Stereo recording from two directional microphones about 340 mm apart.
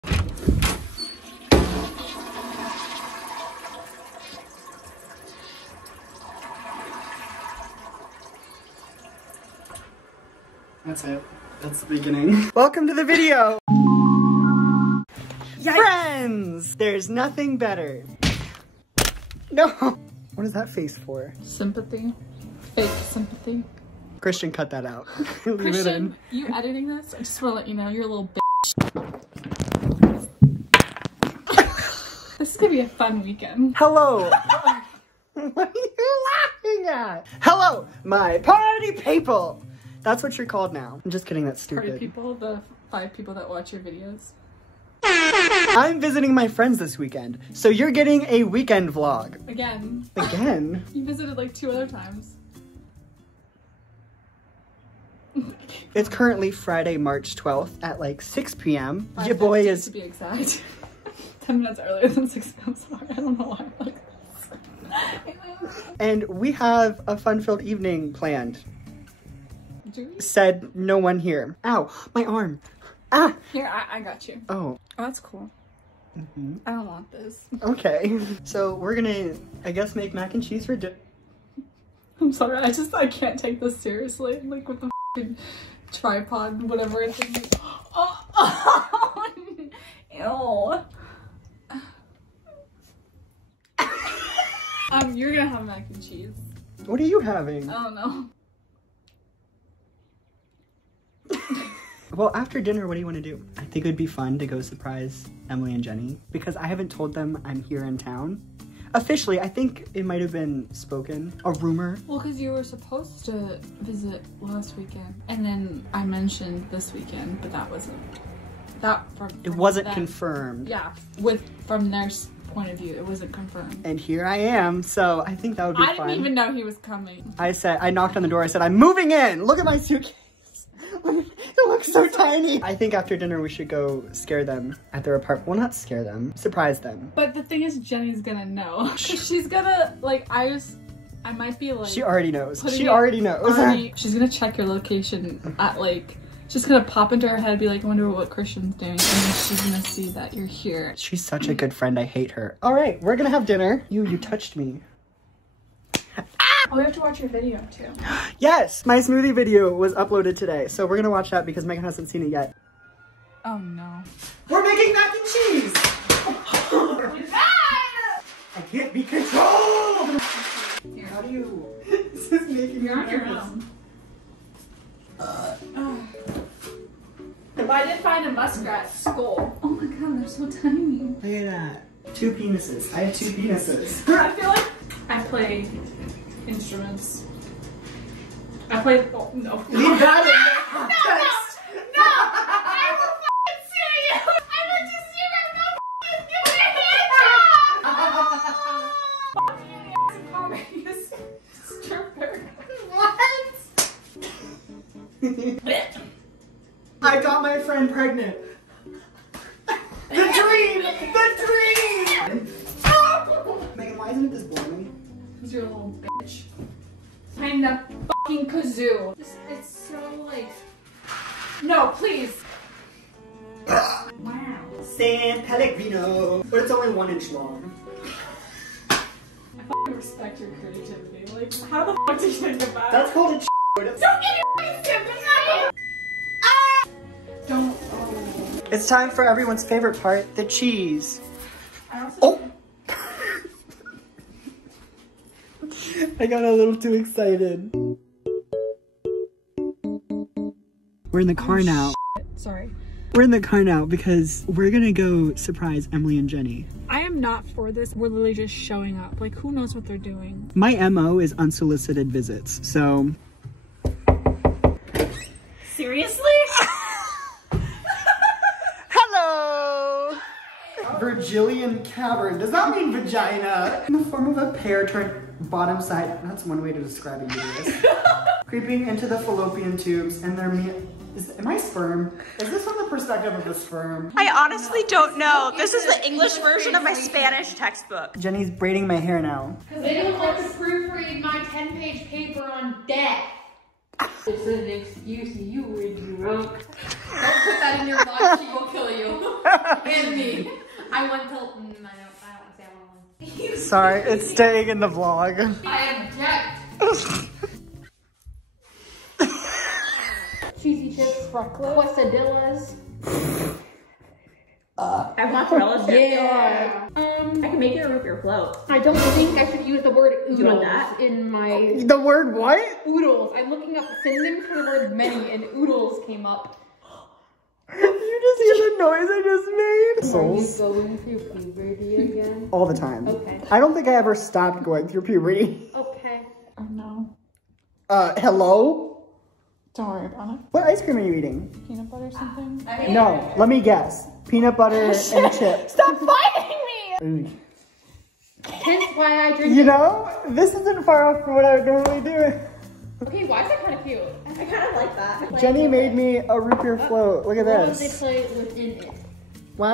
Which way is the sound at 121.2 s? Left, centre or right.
Centre.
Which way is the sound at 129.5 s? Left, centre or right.
Centre.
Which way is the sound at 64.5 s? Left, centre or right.
Centre.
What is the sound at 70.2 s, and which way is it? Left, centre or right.
Speech, centre.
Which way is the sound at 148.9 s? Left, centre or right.
Centre.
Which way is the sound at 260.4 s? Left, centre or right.
Centre.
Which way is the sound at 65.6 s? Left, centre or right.
Centre.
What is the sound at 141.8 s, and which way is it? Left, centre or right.
Speech, centre.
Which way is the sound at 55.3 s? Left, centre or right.
Centre.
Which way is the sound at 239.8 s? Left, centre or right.
Centre.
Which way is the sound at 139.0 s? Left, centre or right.
Centre.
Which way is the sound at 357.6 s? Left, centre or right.
Left.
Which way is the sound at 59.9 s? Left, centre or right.
Centre.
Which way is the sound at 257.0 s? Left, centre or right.
Left.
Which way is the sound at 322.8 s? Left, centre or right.
Left.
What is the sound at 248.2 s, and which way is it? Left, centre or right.
Keyboard, centre.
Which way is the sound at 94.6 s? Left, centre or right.
Centre.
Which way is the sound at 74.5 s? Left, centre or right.
Centre.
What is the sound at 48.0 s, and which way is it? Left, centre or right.
Speech, centre.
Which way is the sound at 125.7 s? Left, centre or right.
Centre.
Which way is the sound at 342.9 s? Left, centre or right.
Centre.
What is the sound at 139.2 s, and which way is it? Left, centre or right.
Speech, centre.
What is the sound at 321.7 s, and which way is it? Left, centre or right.
A woman's voice, centre.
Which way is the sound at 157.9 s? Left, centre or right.
Centre.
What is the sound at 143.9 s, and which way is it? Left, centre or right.
A woman's voice, centre.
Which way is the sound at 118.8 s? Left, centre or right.
Centre.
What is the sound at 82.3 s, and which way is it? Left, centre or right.
Speech, centre.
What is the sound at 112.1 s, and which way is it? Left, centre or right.
A woman's voice, centre.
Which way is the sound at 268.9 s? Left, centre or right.
Centre.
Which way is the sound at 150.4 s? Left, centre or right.
Centre.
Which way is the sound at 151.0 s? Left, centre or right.
Centre.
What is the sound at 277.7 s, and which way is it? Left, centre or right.
Chuckle, right.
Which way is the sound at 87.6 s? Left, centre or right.
Centre.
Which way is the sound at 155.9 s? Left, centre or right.
Centre.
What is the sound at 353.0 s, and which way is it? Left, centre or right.
Speech, left.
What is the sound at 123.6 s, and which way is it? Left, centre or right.
Speech, centre.